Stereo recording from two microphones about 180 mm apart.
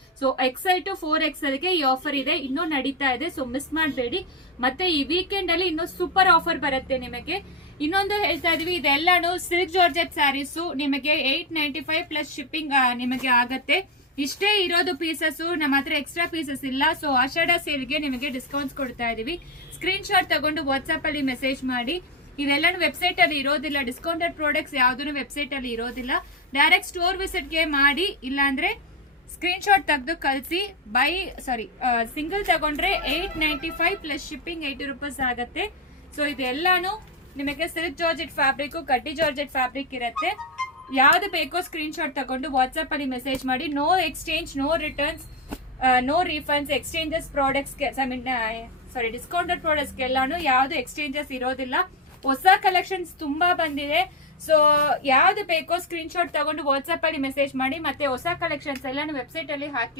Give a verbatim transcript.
So Excel to four XL ಗೆ ಈ offer ಇದೆ, ಇನ್ನೂ ನಡೀತಾ ಇದೆ. ಸೊ ಮಿಸ್ ಮಾಡಬೇಡಿ. ಮತ್ತೆ ಈ ವೀಕೆಂಡ್ ಅಲ್ಲಿ ಇನ್ನೂ ಸೂಪರ್ ಆಫರ್ ಬರುತ್ತೆ ನಿಮಗೆ. ಇನ್ನೊಂದು ಹೇಳ್ತಾ ಇದೀವಿ, ಇದೆಲ್ಲಾನು ಸಿಲ್ಕ್ ಜಾರ್ಜೆಟ್ ಸ್ಯಾರೀಸ್ ನಿಮಗೆ eight ninety five plus shipping ನಿಮಗೆ ಆಗತ್ತೆ. ಇಷ್ಟೇ ಇರೋದು ಪೀಸಸ್, ನಮ್ಮ ಹತ್ರ ಎಕ್ಸ್ಟ್ರಾ ಪೀಸಸ್ ಇಲ್ಲ. ಸೊ ಆಷಾಢ ಸೇಲ್ಗೆ ನಿಮಗೆ ಡಿಸ್ಕೌಂಟ್ಸ್ ಕೊಡ್ತಾ ಇದೀವಿ. ಸ್ಕ್ರೀನ್ ಶಾಟ್ ತಗೊಂಡು ವಾಟ್ಸ್ಆಪ್ ಅಲ್ಲಿ ಮೆಸೇಜ್ ಮಾಡಿ. ಇದೆಲ್ಲ ವೆಬ್ಸೈಟ್ ಅಲ್ಲಿ ಇರೋದಿಲ್ಲ, ಡಿಸ್ಕೌಂಟೆಡ್ ಪ್ರಾಡಕ್ಟ್ಸ್ ಯಾವ್ದು ವೆಬ್ಸೈಟ್ ಅಲ್ಲಿ ಇರೋದಿಲ್ಲ. ಡೈರೆಕ್ಟ್ ಸ್ಟೋರ್ ವಿಸಿಟ್ ಗೆ ಮಾಡಿ, ಇಲ್ಲಾಂದ್ರೆ ಸ್ಕ್ರೀನ್ ಶಾಟ್ ತೆಗೆದು ಕಳಿಸಿ. ಬೈ ಸಾರಿ ಸಿಂಗಲ್ ತಗೊಂಡ್ರೆ eight ninety five plus shipping eighty rupees ಆಗತ್ತೆ. ಸೊ ಇದೆಲ್ಲಾನು ನಿಮಗೆ ಸಿಲ್ಕ್ ಜಾರ್ಜೆಟ್ ಫ್ಯಾಬ್ರಿಕ್, ಕಡ್ಡಿ ಜಾರ್ಜೆಟ್ ಫ್ಯಾಬ್ರಿಕ್ ಇರುತ್ತೆ. ಯಾವ್ದು ಬೇಕೋ ಸ್ಕ್ರೀನ್ ಶಾಟ್ ತಗೊಂಡು ವಾಟ್ಸ್ಆಪ್ ಅಲ್ಲಿ ಮೆಸೇಜ್ ಮಾಡಿ. No exchange, no returns, no ರಿಫಂಡ್ಸ್. Exchanges products I mean sorry discounted products ಎಲ್ಲಾನು ಯಾವ್ದು ಎಕ್ಸ್ಚೇಂಜಸ್ ಇರೋದಿಲ್ಲ. ಹೊಸ ಕಲೆಕ್ಷನ್ಸ್ ತುಂಬಾ ಬಂದಿದೆ. ಸೊ ಯಾವ್ದು ಬೇಕೋ ಸ್ಕ್ರೀನ್ ಶಾಟ್ ತಗೊಂಡು ವಾಟ್ಸ್ಆಪ್ ಅಲ್ಲಿ ಮೆಸೇಜ್ ಮಾಡಿ. ಮತ್ತೆ ಹೊಸ ಕಲೆಕ್ಷನ್ಸ್ ಎಲ್ಲ ವೆಬ್ಸೈಟ್ ಅಲ್ಲಿ ಹಾಕಿ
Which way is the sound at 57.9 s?
20° left (ahead or behind).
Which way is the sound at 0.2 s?
25° left (ahead or behind).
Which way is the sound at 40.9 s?
45° left (ahead or behind).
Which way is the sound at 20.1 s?
55° left (ahead or behind).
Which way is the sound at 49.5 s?
45° left (ahead or behind).